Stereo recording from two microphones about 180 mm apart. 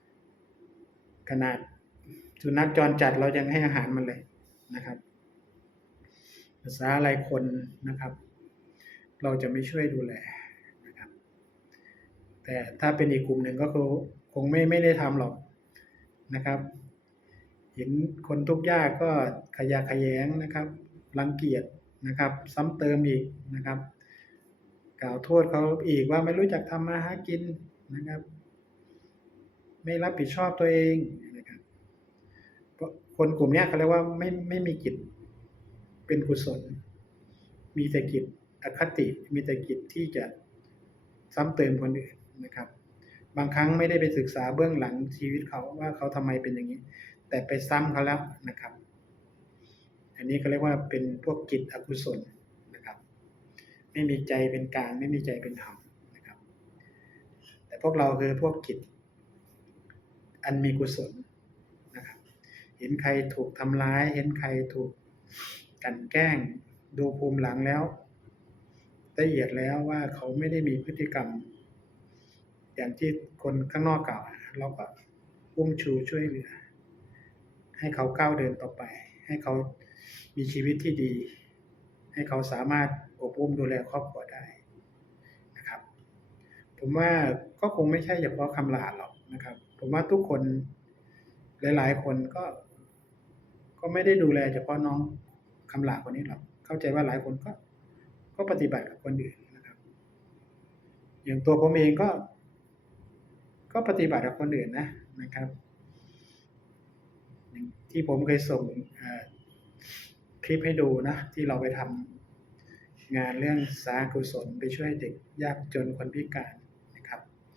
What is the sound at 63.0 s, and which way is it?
A man's voice, centre (ahead or behind).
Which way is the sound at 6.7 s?
5° left (ahead or behind).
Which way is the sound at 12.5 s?
Centre (ahead or behind).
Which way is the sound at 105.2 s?
20° left (ahead or behind).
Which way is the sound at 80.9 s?
Centre (ahead or behind).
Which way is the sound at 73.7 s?
15° left (ahead or behind).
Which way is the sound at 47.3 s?
Centre (ahead or behind).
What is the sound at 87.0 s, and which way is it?
Speech, centre (ahead or behind).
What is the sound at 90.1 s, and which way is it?
Speech, centre (ahead or behind).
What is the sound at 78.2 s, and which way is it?
Speech, centre (ahead or behind).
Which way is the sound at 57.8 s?
Centre (ahead or behind).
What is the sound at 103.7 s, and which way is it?
Speech, centre (ahead or behind).